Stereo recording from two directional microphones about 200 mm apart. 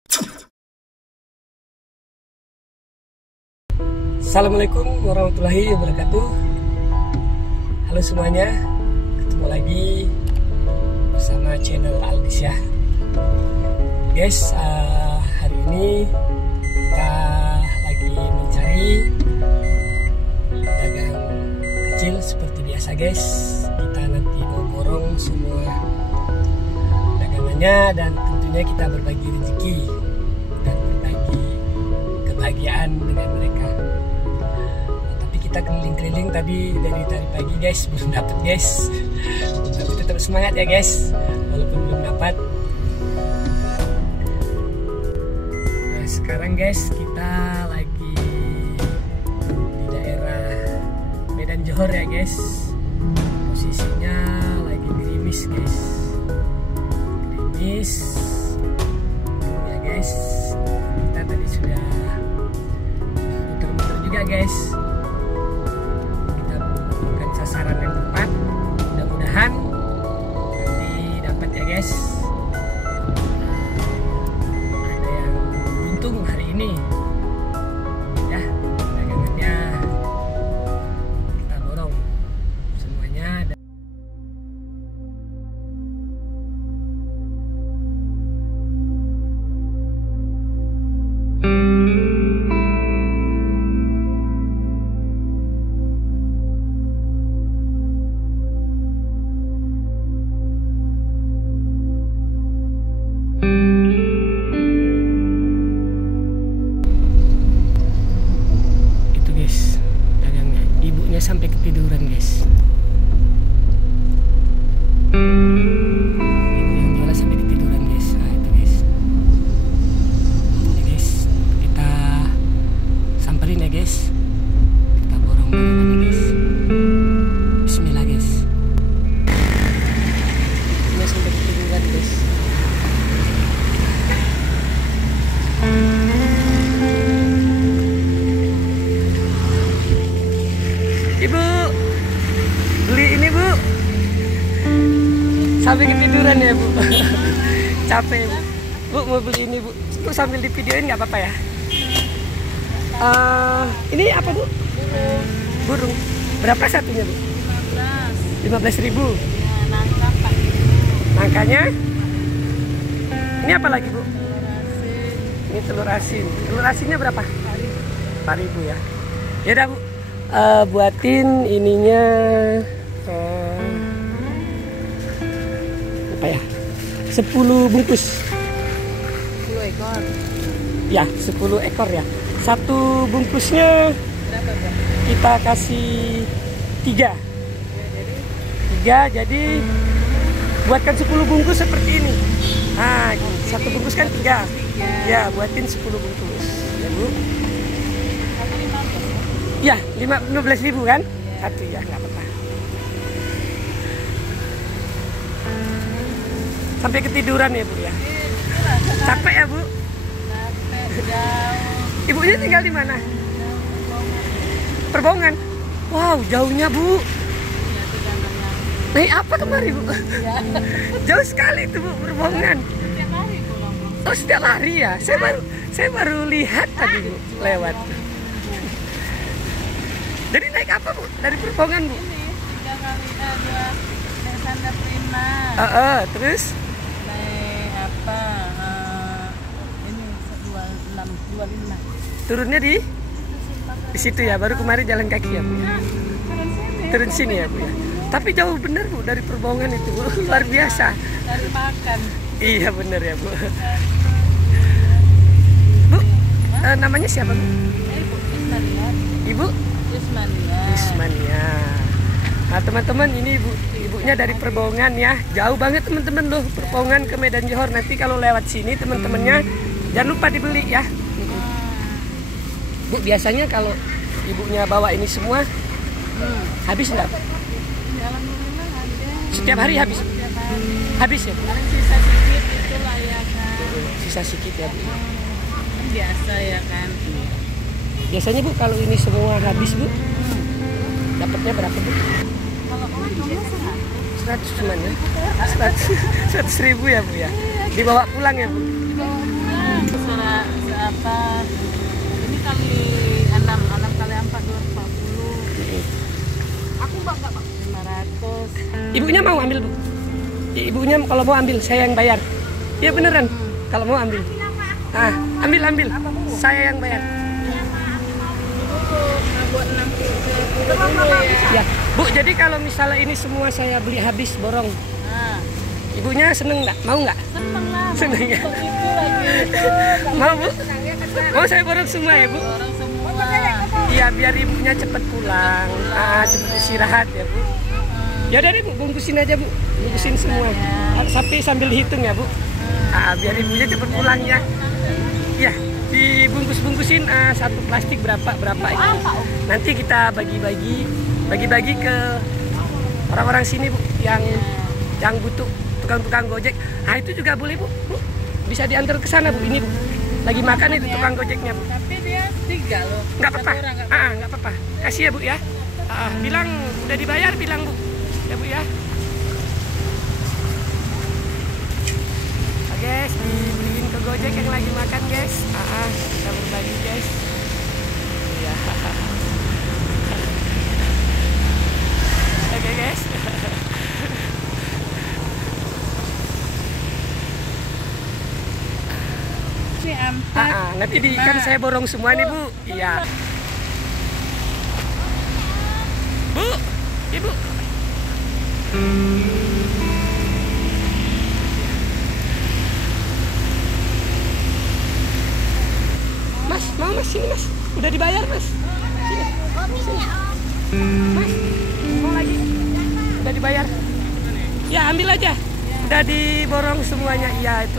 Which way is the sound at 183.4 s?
35° right (ahead or behind).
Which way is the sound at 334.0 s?
20° right (ahead or behind).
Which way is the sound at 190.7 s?
25° right (ahead or behind).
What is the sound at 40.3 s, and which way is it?
Speech, 10° left (ahead or behind).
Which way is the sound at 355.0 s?
5° right (ahead or behind).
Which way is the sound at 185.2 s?
25° right (ahead or behind).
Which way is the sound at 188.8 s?
20° right (ahead or behind).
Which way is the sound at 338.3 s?
35° right (ahead or behind).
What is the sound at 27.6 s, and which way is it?
Speech, 10° left (ahead or behind).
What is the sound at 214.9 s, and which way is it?
Speech, 15° right (ahead or behind).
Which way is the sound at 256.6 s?
10° right (ahead or behind).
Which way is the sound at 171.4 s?
25° right (ahead or behind).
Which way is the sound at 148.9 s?
25° right (ahead or behind).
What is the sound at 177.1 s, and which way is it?
Music, 35° right (ahead or behind).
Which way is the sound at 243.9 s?
15° right (ahead or behind).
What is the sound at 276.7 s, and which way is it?
Speech, 25° right (ahead or behind).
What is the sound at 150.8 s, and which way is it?
Speech, 10° right (ahead or behind).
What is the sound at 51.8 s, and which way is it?
Speech, 5° left (ahead or behind).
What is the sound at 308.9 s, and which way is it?
Speech, 30° right (ahead or behind).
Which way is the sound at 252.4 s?
15° right (ahead or behind).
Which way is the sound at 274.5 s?
20° right (ahead or behind).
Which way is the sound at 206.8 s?
5° right (ahead or behind).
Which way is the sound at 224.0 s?
20° right (ahead or behind).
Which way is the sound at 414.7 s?
25° right (ahead or behind).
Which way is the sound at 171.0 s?
10° right (ahead or behind).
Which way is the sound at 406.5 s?
25° right (ahead or behind).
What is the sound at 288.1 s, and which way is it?
Speech, 35° right (ahead or behind).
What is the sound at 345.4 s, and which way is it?
Speech, 15° right (ahead or behind).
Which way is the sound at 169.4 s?
10° right (ahead or behind).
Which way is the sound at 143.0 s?
10° right (ahead or behind).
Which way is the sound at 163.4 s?
10° right (ahead or behind).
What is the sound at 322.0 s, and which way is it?
Speech, 20° right (ahead or behind).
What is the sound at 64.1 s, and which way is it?
Speech, 5° left (ahead or behind).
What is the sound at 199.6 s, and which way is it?
Speech, 20° right (ahead or behind).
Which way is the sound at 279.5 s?
20° right (ahead or behind).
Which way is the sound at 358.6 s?
25° right (ahead or behind).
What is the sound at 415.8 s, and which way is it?
Speech, 10° right (ahead or behind).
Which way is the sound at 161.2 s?
10° right (ahead or behind).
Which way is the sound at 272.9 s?
45° right (ahead or behind).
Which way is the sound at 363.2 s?
10° right (ahead or behind).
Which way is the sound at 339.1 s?
45° right (ahead or behind).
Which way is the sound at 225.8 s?
10° right (ahead or behind).